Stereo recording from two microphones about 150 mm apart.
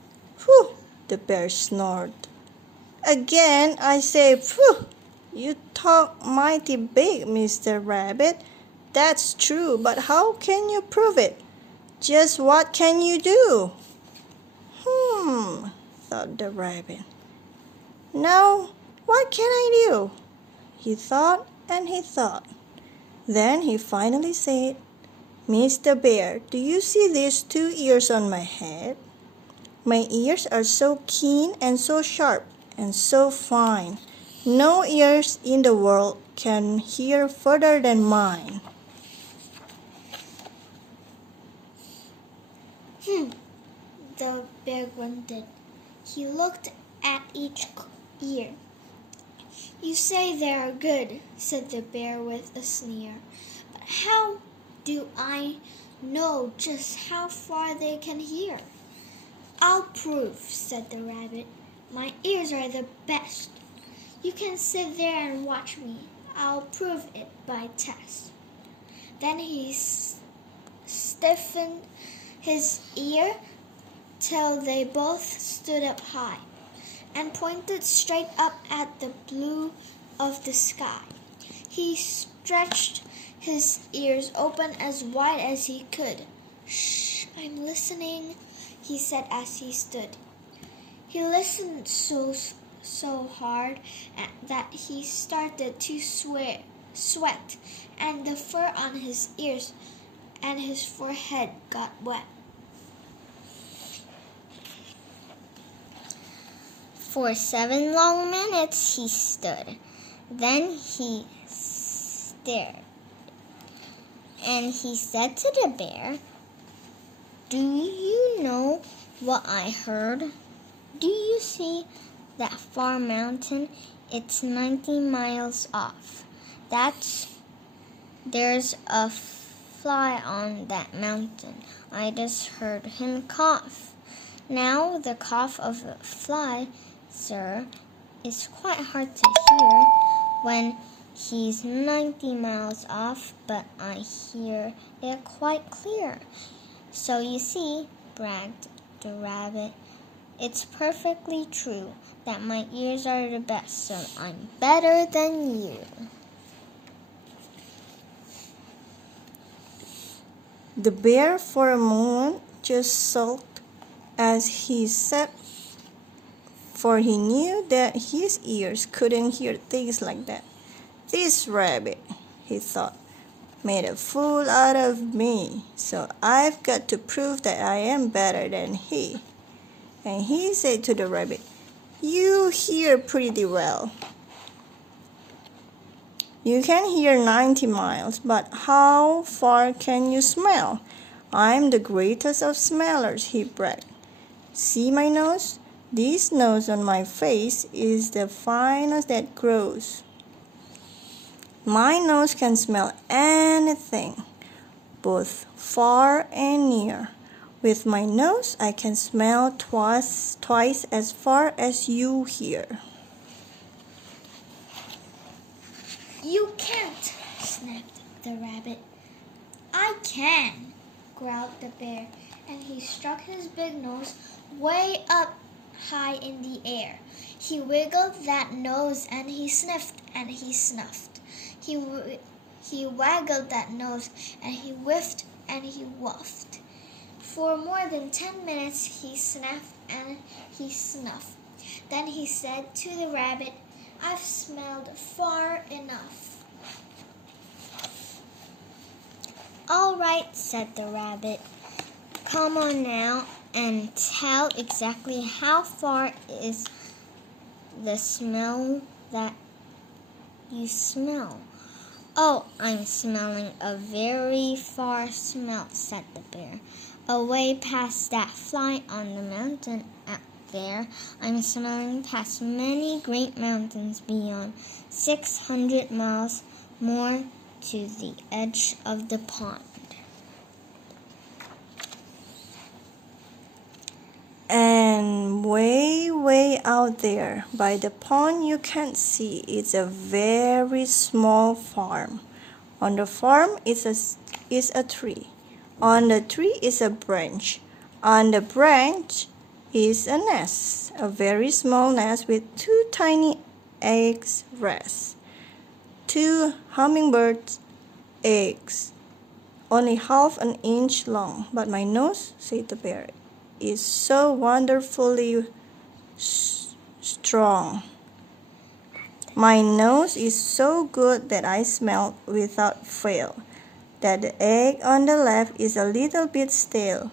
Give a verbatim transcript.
Phew, the bear snored. Again, I say, phew, you talk mighty big, Mister Rabbit. That's true, but how can you prove it? Just what can you do? Hmm, thought the rabbit. Now, what can I do? He thought and he thought. Then he finally said, Mister Bear, do you see these two ears on my head? My ears are so keen and so sharp and so fine. No ears in the world can hear further than mine. Hmm, the bear grunted. He looked at each ear. You say they are good, said the bear with a sneer. But how do I know just how far they can hear? I'll prove, said the rabbit. My ears are the best. You can sit there and watch me. I'll prove it by test. Then he s- stiffened his ear till they both stood up high and pointed straight up at the blue of the sky. He stretched his ears open as wide as he could. Shh, I'm listening, he said as he stood. He listened so so hard that he started to swear, sweat, and the fur on his ears and his forehead got wet. For seven long minutes he stood. Then he stared. And he said to the bear, Do you know what I heard? Do you see that far mountain? It's ninety miles off. That's there's a fly on that mountain. I just heard him cough. Now the cough of a fly, sir, is quite hard to hear when he's ninety miles off, but I hear it quite clear. So you see, bragged the rabbit, it's perfectly true that my ears are the best, so I'm better than you. The bear for a moment just sulked as he sat for he knew that his ears couldn't hear things like that. This rabbit, he thought, made a fool out of me, so I've got to prove that I am better than he. And he said to the rabbit, you hear pretty well. You can hear ninety miles, but how far can you smell? I'm the greatest of smellers, he bragged. See my nose? This nose on my face is the finest that grows. My nose can smell anything, both far and near. With my nose, I can smell twice, twice as far as you hear. You can't, snapped the rabbit. I can, growled the bear, and he struck his big nose way up high in the air. He wiggled that nose and he sniffed and he snuffed. He, w- he waggled that nose and he whiffed and he whuffed. For more than ten minutes he sniffed and he snuffed. Then he said to the rabbit, I've smelled far enough. All right, said the rabbit. Come on now and tell exactly how far is the smell that you smell. Oh, I'm smelling a very far smell, said the bear. Away past that fly on the mountain out there, I'm smelling past many great mountains beyond six hundred miles more to the edge of the pond. And way, way out there by the pond you can't see, it's a very small farm. On the farm is a, is a tree. On the tree is a branch. On the branch is a nest, a very small nest with two tiny eggs rest. Two hummingbirds' eggs, only half an inch long. But my nose, said the bear, is so wonderfully s- strong. My nose is so good that I smell without fail. That the egg on the left is a little bit stale,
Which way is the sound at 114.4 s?
40° left (ahead or behind).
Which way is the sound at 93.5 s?
55° left (ahead or behind).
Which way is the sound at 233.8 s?
90° left.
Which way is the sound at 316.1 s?
5° right (ahead or behind).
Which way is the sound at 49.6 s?
50° left (ahead or behind).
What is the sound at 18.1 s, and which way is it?
A woman's voice, 20° right (ahead or behind).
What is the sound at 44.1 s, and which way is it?
A woman's voice, 55° left (ahead or behind).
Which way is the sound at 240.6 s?
70° left (ahead or behind).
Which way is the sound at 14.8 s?
20° right (ahead or behind).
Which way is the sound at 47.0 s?
50° left (ahead or behind).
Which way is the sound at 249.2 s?
40° left (ahead or behind).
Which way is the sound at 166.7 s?
20° right (ahead or behind).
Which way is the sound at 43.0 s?
55° left (ahead or behind).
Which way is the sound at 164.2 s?
15° right (ahead or behind).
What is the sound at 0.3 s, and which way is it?
A woman's voice, 25° right (ahead or behind).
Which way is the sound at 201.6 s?
20° right (ahead or behind).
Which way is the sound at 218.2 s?
45° left (ahead or behind).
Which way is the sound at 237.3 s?
70° left (ahead or behind).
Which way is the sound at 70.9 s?
60° left (ahead or behind).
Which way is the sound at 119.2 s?
40° left (ahead or behind).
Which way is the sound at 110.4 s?
35° left (ahead or behind).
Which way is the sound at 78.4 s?
50° left (ahead or behind).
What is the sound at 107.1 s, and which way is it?
A child's voice, 35° left (ahead or behind).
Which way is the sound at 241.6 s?
60° left (ahead or behind).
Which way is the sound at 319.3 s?
5° right (ahead or behind).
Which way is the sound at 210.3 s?
15° right (ahead or behind).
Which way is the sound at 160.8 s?
20° right (ahead or behind).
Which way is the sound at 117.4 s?
45° left (ahead or behind).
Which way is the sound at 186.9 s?
15° right (ahead or behind).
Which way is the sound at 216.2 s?
75° left (ahead or behind).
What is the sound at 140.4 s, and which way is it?
A woman's voice, 35° left (ahead or behind).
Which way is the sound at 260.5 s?
40° left (ahead or behind).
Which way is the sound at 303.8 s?
10° right (ahead or behind).